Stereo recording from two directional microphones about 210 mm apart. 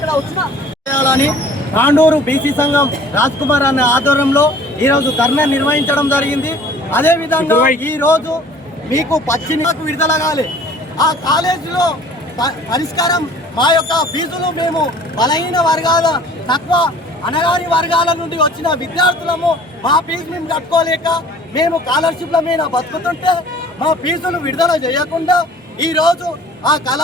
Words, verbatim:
Tandur BC సంఘం రాజ్ కుమార్ అనే ఆధ్వర్యంలో ఈరోజు ధర్నా నిర్వహించడం జరిగింది. అదేవిధంగా ఈరోజు మీకు పచ్చినీకు విడుదల కాలే ఆ కాలేజీలో పరిష్కారం మా యొక్క ఫీజులు మేము బలహీన వర్గాల తక్కువ అనగాని వర్గాల నుండి వచ్చిన విద్యార్థులము మా ఫీజు మేము కట్టుకోలేక మేము స్కాలర్షిప్ల మీద బతుకుతుంటే మా ఫీజులు విడుదల చేయకుండా ఈరోజు ఆ కళ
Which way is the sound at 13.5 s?
20° left (ahead or behind).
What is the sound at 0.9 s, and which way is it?
A man's voice, 10° left (ahead or behind).